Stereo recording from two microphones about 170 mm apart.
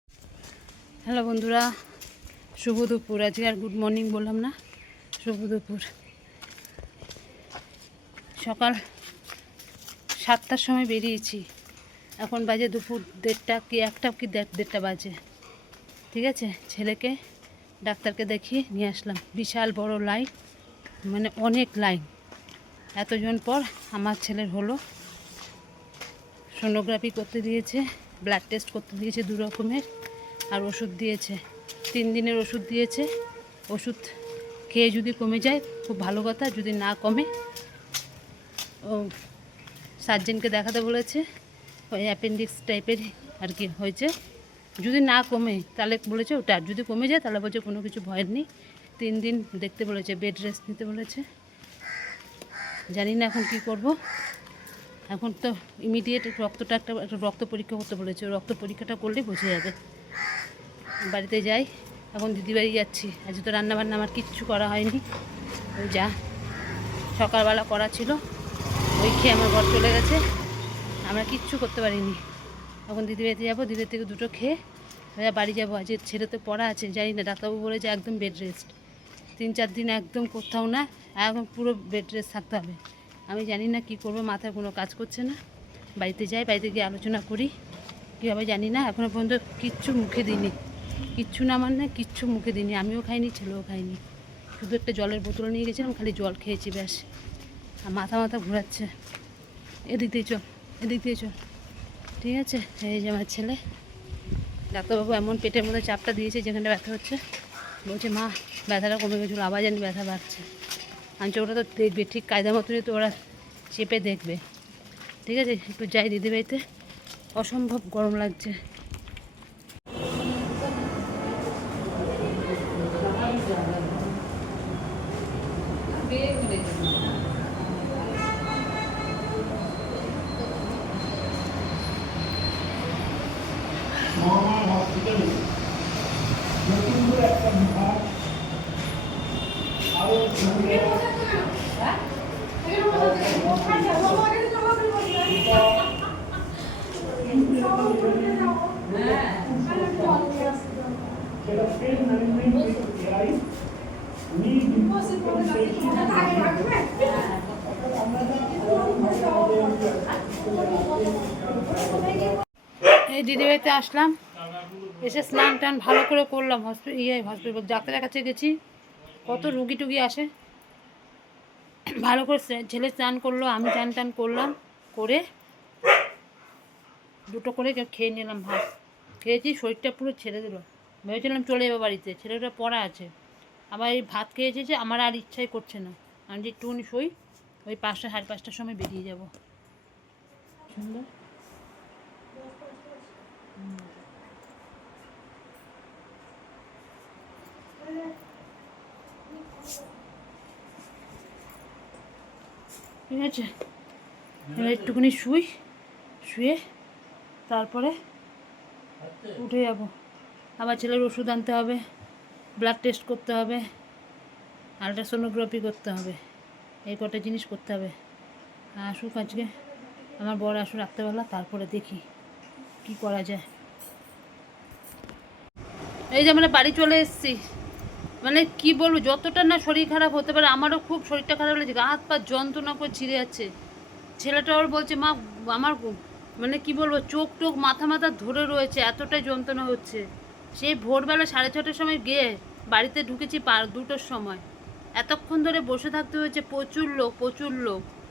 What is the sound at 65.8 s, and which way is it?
Speech, 5° right (ahead or behind).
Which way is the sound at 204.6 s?
5° left (ahead or behind).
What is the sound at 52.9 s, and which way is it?
Speech, 5° right (ahead or behind).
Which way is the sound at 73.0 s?
5° right (ahead or behind).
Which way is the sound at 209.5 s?
10° left (ahead or behind).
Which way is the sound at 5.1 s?
30° left (ahead or behind).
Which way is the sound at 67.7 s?
Centre (ahead or behind).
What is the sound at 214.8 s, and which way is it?
Speech, centre (ahead or behind).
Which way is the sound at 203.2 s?
5° left (ahead or behind).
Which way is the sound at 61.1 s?
Centre (ahead or behind).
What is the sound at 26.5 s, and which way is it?
Speech, 5° right (ahead or behind).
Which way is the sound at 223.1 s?
5° left (ahead or behind).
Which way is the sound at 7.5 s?
20° left (ahead or behind).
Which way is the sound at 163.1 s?
5° right (ahead or behind).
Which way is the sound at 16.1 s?
5° right (ahead or behind).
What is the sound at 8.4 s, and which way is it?
Speech, centre (ahead or behind).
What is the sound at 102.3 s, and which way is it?
Speech, 10° right (ahead or behind).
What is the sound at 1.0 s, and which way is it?
Speech, 5° right (ahead or behind).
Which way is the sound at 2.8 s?
Centre (ahead or behind).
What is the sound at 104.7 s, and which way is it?
Speech, centre (ahead or behind).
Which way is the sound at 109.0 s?
10° left (ahead or behind).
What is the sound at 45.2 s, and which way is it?
Speech, 5° right (ahead or behind).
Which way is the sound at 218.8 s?
Centre (ahead or behind).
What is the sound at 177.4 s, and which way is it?
Speech, 5° right (ahead or behind).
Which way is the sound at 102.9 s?
25° right (ahead or behind).